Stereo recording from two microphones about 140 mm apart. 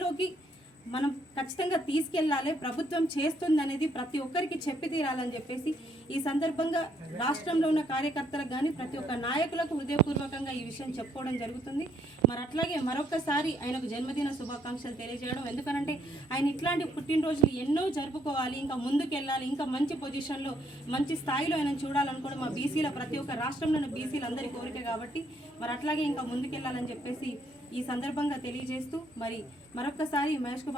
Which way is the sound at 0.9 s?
35° left (ahead or behind).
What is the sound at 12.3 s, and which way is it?
A woman's voice, 30° left (ahead or behind).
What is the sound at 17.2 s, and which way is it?
A woman's voice, 35° left (ahead or behind).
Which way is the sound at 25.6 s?
35° left (ahead or behind).